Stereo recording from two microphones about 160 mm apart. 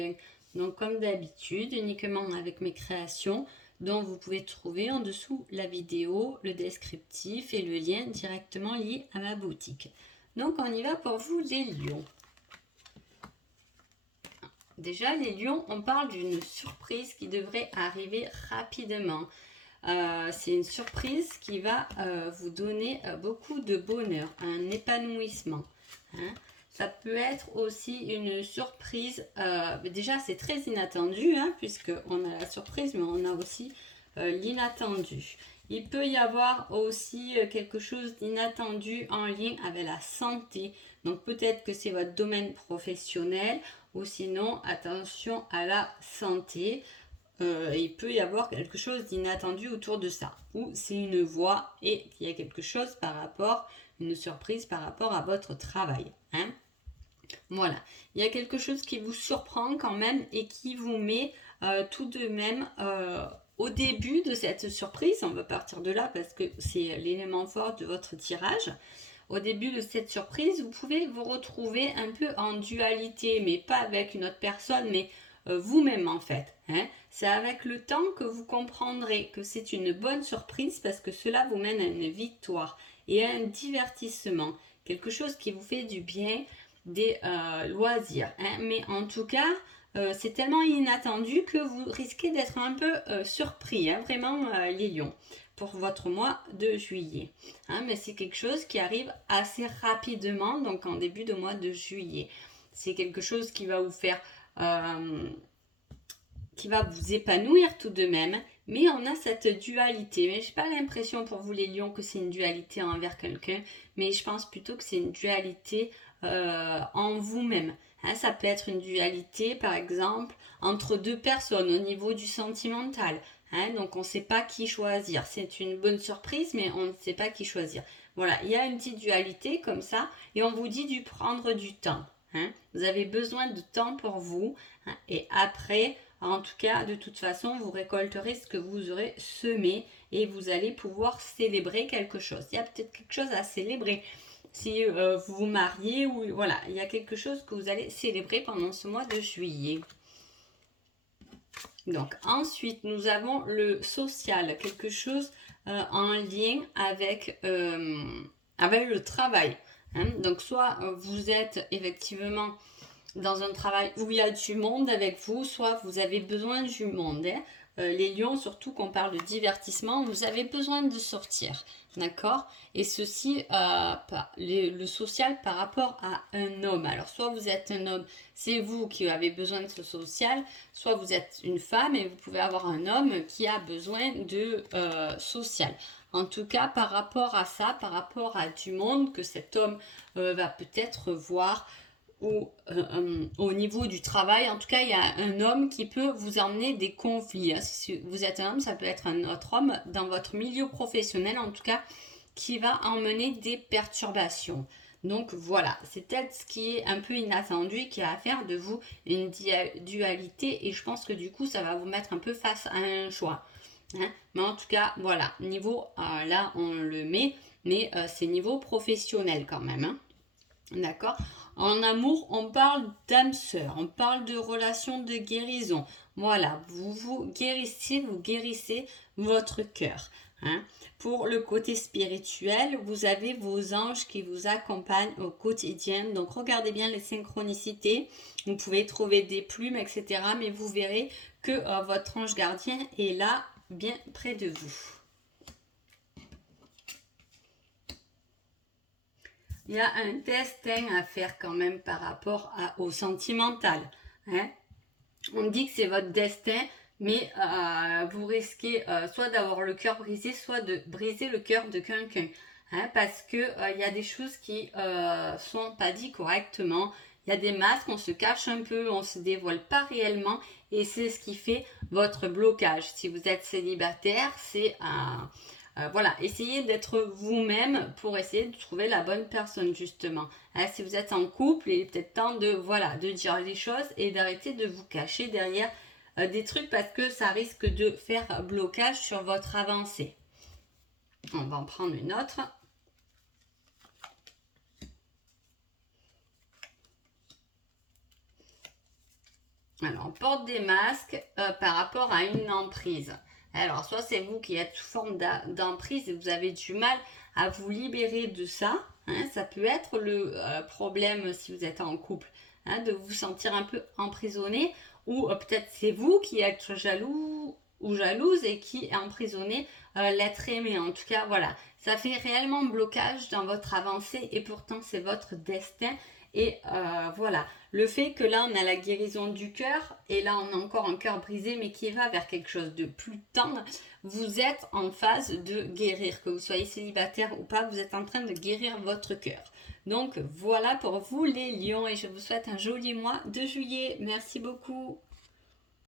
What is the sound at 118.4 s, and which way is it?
Speech, 50° right (ahead or behind).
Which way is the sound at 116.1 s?
50° right (ahead or behind).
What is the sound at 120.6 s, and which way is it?
Speech, 50° right (ahead or behind).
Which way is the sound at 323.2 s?
50° right (ahead or behind).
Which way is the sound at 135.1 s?
45° right (ahead or behind).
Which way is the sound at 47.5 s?
45° right (ahead or behind).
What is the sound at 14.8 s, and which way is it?
Speech, 50° right (ahead or behind).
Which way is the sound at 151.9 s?
50° right (ahead or behind).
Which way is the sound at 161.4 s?
50° right (ahead or behind).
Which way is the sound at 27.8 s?
50° right (ahead or behind).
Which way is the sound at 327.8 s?
45° right (ahead or behind).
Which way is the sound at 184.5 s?
40° right (ahead or behind).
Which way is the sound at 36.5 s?
45° right (ahead or behind).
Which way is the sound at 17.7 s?
50° right (ahead or behind).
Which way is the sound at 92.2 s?
45° right (ahead or behind).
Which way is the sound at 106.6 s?
50° right (ahead or behind).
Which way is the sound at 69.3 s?
50° right (ahead or behind).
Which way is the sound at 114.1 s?
50° right (ahead or behind).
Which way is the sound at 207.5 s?
50° right (ahead or behind).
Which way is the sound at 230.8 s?
45° right (ahead or behind).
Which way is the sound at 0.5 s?
50° right (ahead or behind).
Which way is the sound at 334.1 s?
50° right (ahead or behind).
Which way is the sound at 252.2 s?
50° right (ahead or behind).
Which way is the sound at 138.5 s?
50° right (ahead or behind).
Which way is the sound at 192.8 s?
45° right (ahead or behind).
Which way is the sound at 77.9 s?
50° right (ahead or behind).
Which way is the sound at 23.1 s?
45° right (ahead or behind).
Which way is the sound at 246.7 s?
30° right (ahead or behind).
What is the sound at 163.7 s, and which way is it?
Speech, 45° right (ahead or behind).